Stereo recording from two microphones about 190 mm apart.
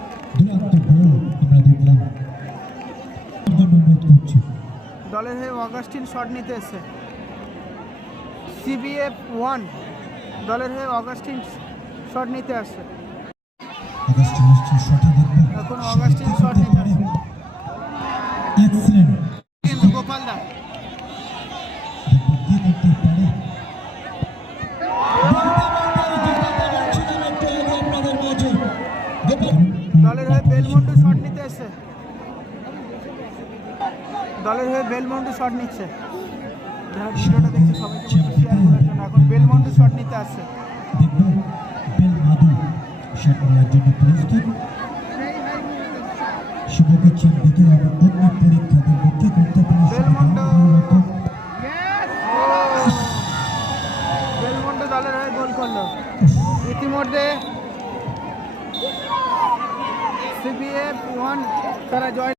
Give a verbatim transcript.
দলের হয়ে Augustine shot নিতে এসছে। সিবিএফ ওয়ান দলের হয়ে অগাস্টিন শট নিতে আসছে। এখন অগাস্টিন শট নিতে আসছে কিন্তু গোপাল দা দলের হয়ে বেলমন্ডু শট নিতে এসছে। দলের হয়ে বেলমন্ডু শট নিচ্ছে। যারা ভিডিওটা দেখছে সবাইকে শেয়ার করার জন্য। এখন বেলমন্ডু শট নিতে আসছে। শট নেওয়ার জন্য প্রস্তুত। শুভকামনা দিতে হবে অন্য পরীক্ষাদের পক্ষে করতে পারে বেলমন্ডু। বেলমন্ডু দলের হয়ে গোল করলো। ইতিমধ্যে সিবিএফ ওয়ান তারা জয়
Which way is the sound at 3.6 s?
70° left (ahead or behind).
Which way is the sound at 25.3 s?
65° left (ahead or behind).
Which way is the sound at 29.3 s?
65° left (ahead or behind).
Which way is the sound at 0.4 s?
65° left (ahead or behind).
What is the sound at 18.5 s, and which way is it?
Speech, 65° left (ahead or behind).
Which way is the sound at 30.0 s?
Centre (ahead or behind).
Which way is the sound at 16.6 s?
65° left (ahead or behind).